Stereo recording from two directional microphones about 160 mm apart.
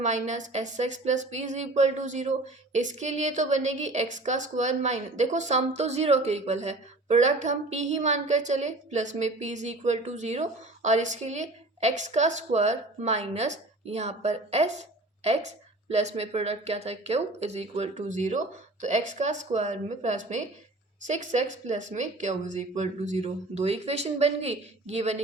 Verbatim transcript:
Minus S x plus P is equal to zero. इसके लिए तो बनेगी एक्स का स्क्वायर माइनस, देखो सम तो जीरो के इक्वल है, प्रोडक्ट हम पी ही मानकर चले, प्लस में P is equal to zero, और इसके लिए एक्स का स्क्वायर माइनस यहाँ पर एस एक्स प्लस में प्रोडक्ट क्या था Q is equal to zero, तो एक्स का स्क्वायर में प्लस में सिक्स एक्स प्लस में Q is equal to zero. दो इक्वेशन बन गई, गिवन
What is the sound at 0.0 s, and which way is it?
A woman's voice, 45° right (ahead or behind).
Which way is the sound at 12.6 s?
45° right (ahead or behind).